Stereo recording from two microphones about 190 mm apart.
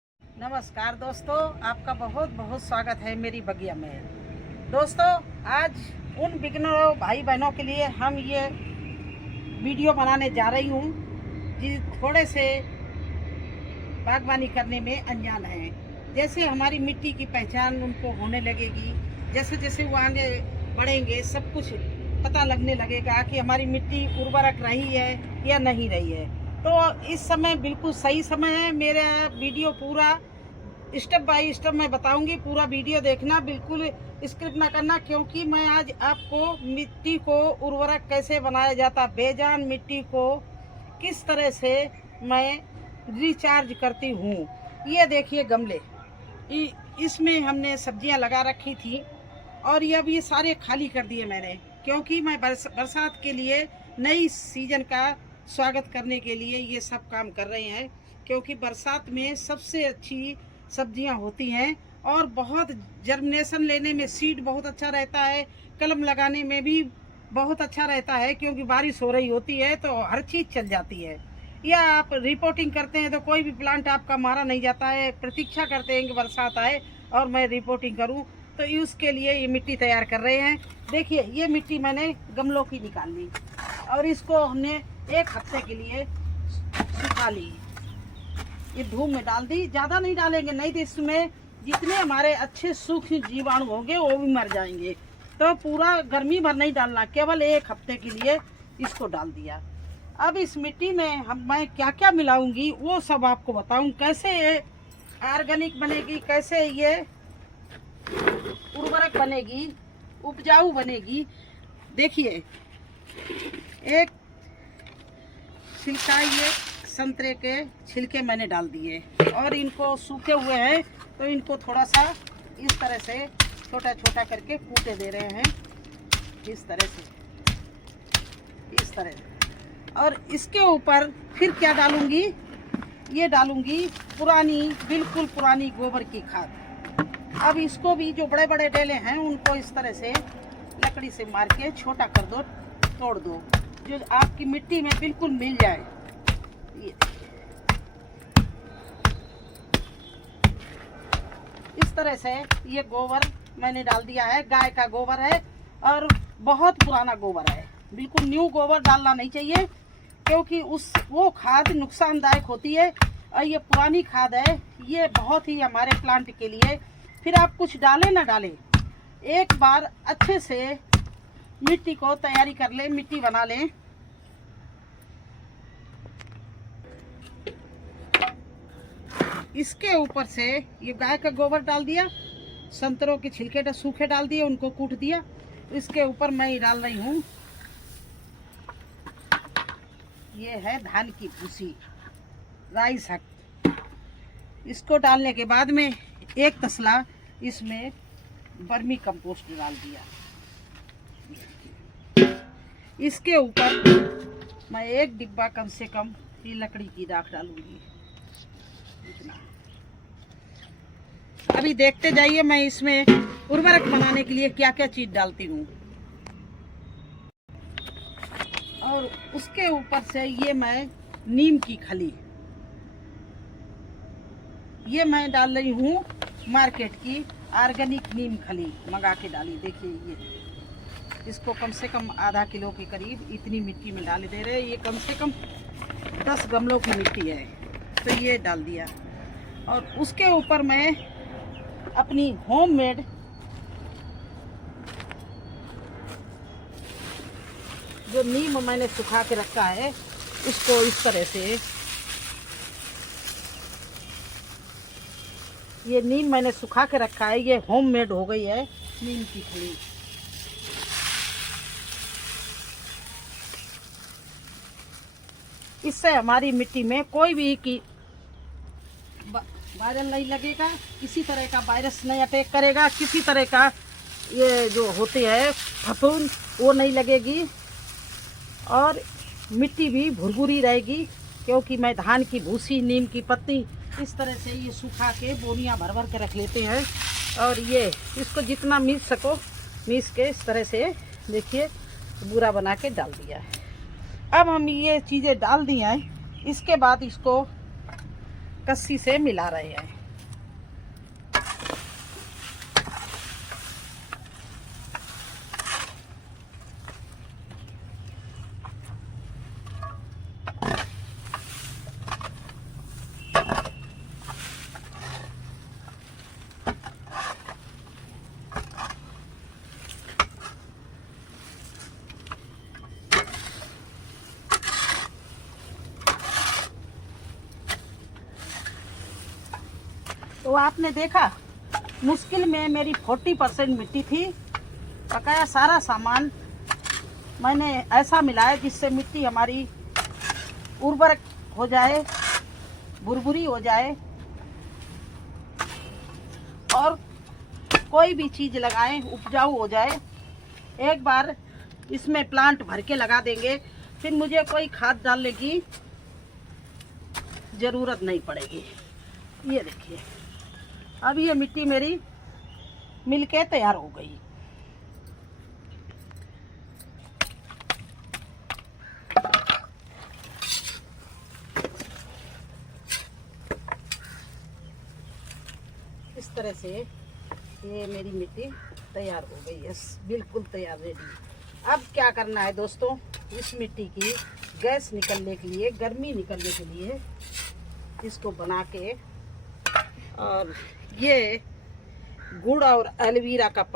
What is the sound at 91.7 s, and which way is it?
Speech, 5° left (ahead or behind).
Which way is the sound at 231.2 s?
60° left (ahead or behind).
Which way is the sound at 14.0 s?
60° left (ahead or behind).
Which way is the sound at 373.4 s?
35° left (ahead or behind).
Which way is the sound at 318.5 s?
15° left (ahead or behind).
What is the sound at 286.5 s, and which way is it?
A woman's voice, 20° right (ahead or behind).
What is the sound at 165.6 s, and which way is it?
Speech, 40° left (ahead or behind).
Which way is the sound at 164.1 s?
40° left (ahead or behind).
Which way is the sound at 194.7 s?
45° left (ahead or behind).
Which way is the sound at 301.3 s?
15° right (ahead or behind).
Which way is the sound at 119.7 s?
40° left (ahead or behind).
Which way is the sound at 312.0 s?
5° left (ahead or behind).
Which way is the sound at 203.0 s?
55° left (ahead or behind).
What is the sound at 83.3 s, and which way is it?
Cutlery, 15° left (ahead or behind).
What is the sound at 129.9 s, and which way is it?
A woman's voice, 55° left (ahead or behind).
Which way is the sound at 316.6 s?
10° left (ahead or behind).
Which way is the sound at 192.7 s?
60° left (ahead or behind).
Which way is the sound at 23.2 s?
55° left (ahead or behind).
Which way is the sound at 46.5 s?
65° left (ahead or behind).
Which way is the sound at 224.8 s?
50° left (ahead or behind).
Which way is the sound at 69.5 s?
60° left (ahead or behind).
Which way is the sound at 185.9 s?
55° left (ahead or behind).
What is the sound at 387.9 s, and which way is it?
Speech, 25° left (ahead or behind).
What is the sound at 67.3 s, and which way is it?
Speech, 50° left (ahead or behind).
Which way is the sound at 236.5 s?
65° left (ahead or behind).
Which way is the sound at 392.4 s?
65° left (ahead or behind).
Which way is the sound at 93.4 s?
30° left (ahead or behind).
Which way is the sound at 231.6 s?
65° left (ahead or behind).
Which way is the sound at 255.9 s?
15° left (ahead or behind).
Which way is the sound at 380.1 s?
40° left (ahead or behind).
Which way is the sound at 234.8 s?
30° left (ahead or behind).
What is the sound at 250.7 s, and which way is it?
Speech, 20° left (ahead or behind).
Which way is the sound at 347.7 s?
Centre (ahead or behind).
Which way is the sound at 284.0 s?
35° right (ahead or behind).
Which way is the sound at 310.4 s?
Centre (ahead or behind).